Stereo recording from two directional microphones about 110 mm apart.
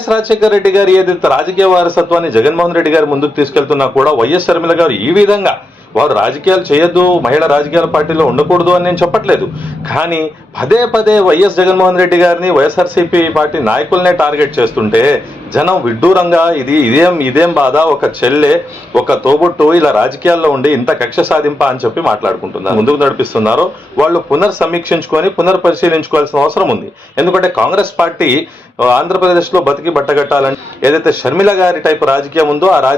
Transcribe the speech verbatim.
రాజశేఖర రెడ్డి గారు ఏదైతే రాజకీయ వారసత్వాన్ని జగన్మోహన్ రెడ్డి గారు ముందుకు తీసుకెళ్తున్నా కూడా వైఎస్ షర్మిల గారు ఈ విధంగా వారు రాజకీయాలు చేయొద్దు, మహిళా రాజకీయాల పార్టీలో ఉండకూడదు అని నేను చెప్పట్లేదు. కానీ పదే పదే వైఎస్ జగన్మోహన్ రెడ్డి గారిని వైఎస్ఆర్సీపీ పార్టీ నాయకులనే టార్గెట్ చేస్తుంటే జనం విడ్డూరంగా ఇది ఇదేం ఇదేం బాధ, ఒక చెల్లె ఒక తోబుట్టు ఇలా రాజకీయాల్లో ఉండి ఇంత కక్ష సాధింప అని చెప్పి మాట్లాడుకుంటున్నారు. ముందుకు నడిపిస్తున్నారో వాళ్ళు పునర్ సమీక్షించుకొని పునర్ పరిశీలించుకోవాల్సిన అవసరం ఉంది. ఎందుకంటే కాంగ్రెస్ పార్టీ ఆంధ్రప్రదేశ్ లో బతికి బట్టగట్టాలని ఏదైతే షర్మిల గారి టైప్ రాజకీయం ఉందో ఆ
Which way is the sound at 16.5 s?
15° right (ahead or behind).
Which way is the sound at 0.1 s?
10° right (ahead or behind).